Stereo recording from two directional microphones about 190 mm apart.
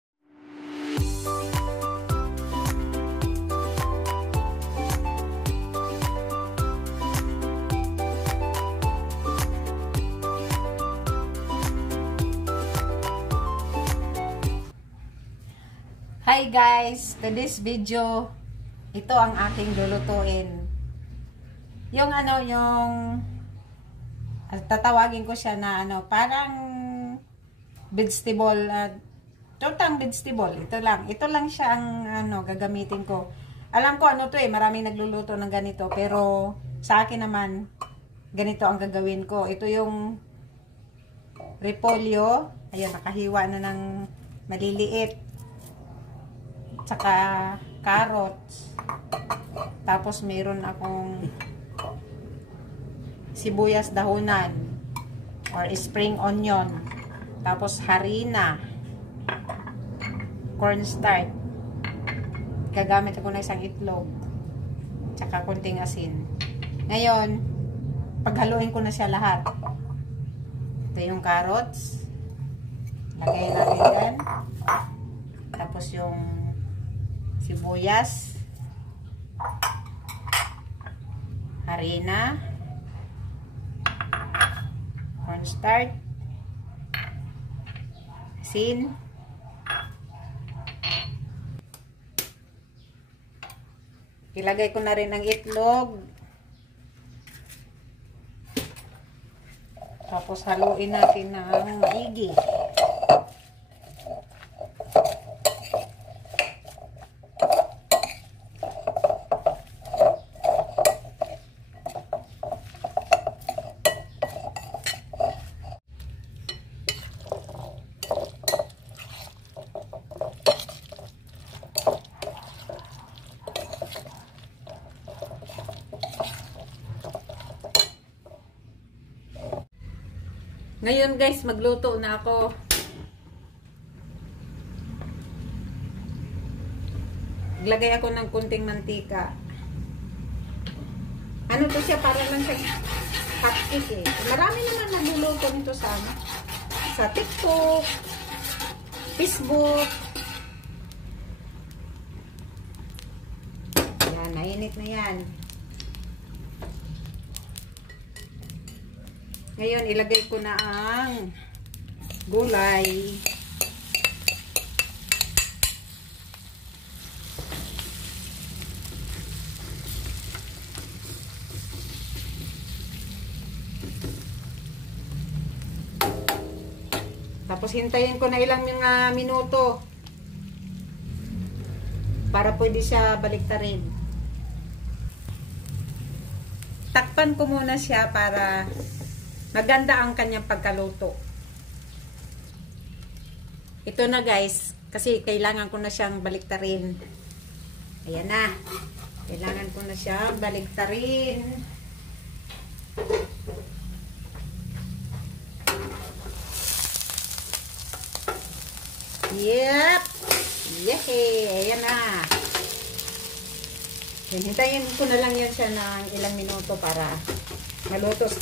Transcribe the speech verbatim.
Hi guys, today's video, ito ang aking lulutuin. Yung ano, yung tatawagin ko siya na ano, parang vegetable, uh, totang vegetable. Ito lang, ito lang siya ang ano, gagamitin ko. Alam ko ano to eh, maraming nagluluto ng ganito, pero sa akin naman, ganito ang gagawin ko. Ito yung repolyo, ayan, nakahiwa na ng maliliit. Saka carrots. Tapos meron akong sibuyas dahunan or spring onion. Tapos harina, cornstarch. Gagamit ako ng isang itlog. Saka kunting asin. Ngayon, paghaluin ko na siya lahat. Ito yung carrots. Lagay natin yan. Tapos yung sibuyas, harina, cornstarch, asin, ilagay ko na rin ang itlog, tapos haluin natin ng maigi. Ngayon guys, magluto na ako. Maglagay ako ng kunting mantika. Ano to siya? Para lang siya hotcake eh. Marami naman nagluluto nito sa, sa TikTok, Facebook. Yan, nainit na yan. Ngayon, ilagay ko na ang gulay. Tapos, hintayin ko na ilang mga minuto para pwede siya baliktarin. Takpan ko muna siya para maganda ang kanyang pagkaluto. Ito na guys, kasi kailangan ko na siyang baliktarin. Ayan na. Kailangan ko na siyang baliktarin. Yep. Yehey. Ayan na. Hintayin ko na lang yan siya ng ilang minuto para maluto.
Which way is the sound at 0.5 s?
Centre (ahead or behind).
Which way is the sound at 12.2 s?
Centre (ahead or behind).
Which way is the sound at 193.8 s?
65° left (ahead or behind).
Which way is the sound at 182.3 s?
60° left (ahead or behind).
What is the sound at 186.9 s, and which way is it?
A woman's voice, 60° left (ahead or behind).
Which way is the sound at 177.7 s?
60° left (ahead or behind).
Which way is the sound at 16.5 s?
25° left (ahead or behind).